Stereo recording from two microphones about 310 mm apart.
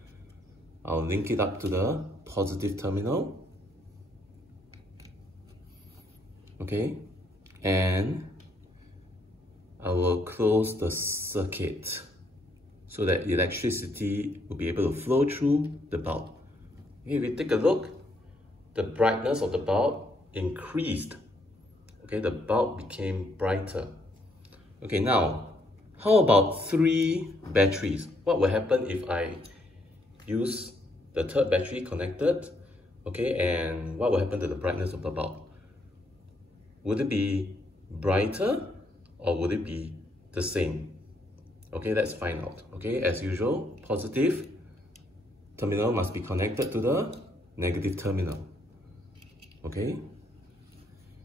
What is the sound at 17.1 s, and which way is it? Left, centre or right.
Speech, centre.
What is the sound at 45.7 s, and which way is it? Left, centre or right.
Speech, centre.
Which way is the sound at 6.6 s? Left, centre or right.
Centre.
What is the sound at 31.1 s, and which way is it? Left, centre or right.
Speech, centre.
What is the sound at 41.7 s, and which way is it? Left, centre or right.
A man's voice, centre.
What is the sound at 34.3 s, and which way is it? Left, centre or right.
A man's voice, centre.